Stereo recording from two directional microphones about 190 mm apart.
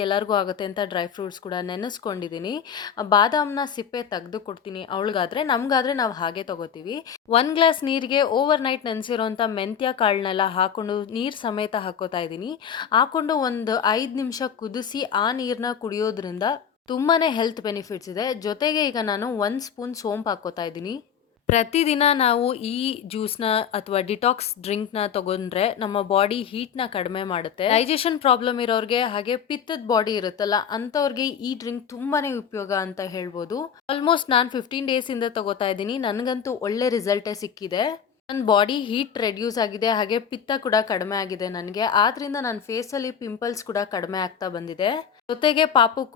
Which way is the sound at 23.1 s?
30° left (ahead or behind).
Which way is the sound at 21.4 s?
40° left (ahead or behind).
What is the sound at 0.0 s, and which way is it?
A woman's voice, 25° left (ahead or behind).